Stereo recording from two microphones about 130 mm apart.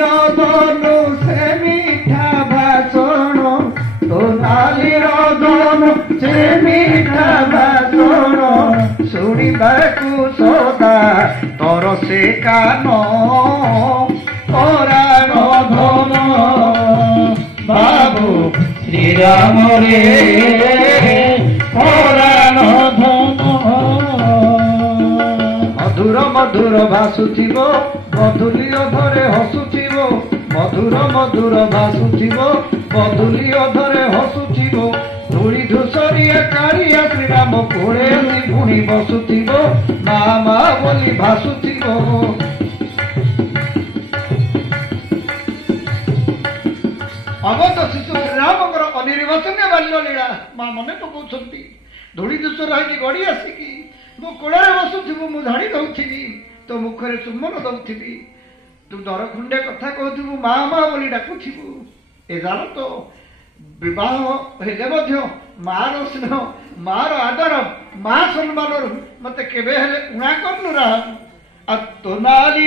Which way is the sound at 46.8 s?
40° left (ahead or behind).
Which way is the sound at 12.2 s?
10° left (ahead or behind).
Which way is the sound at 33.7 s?
40° left (ahead or behind).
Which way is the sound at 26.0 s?
30° left (ahead or behind).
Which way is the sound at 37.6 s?
40° left (ahead or behind).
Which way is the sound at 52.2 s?
40° left (ahead or behind).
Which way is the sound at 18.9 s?
60° left (ahead or behind).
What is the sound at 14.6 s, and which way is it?
Music, 35° left (ahead or behind).